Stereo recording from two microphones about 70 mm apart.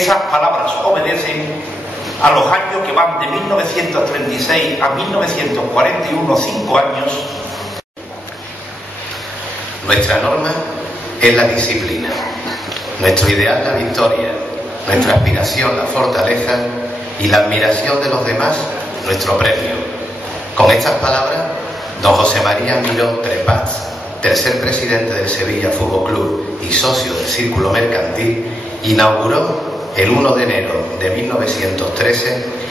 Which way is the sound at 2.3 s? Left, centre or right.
Centre.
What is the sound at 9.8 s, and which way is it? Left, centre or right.
A man's voice, centre.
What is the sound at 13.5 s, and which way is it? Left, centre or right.
A man's voice, centre.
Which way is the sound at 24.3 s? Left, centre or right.
Centre.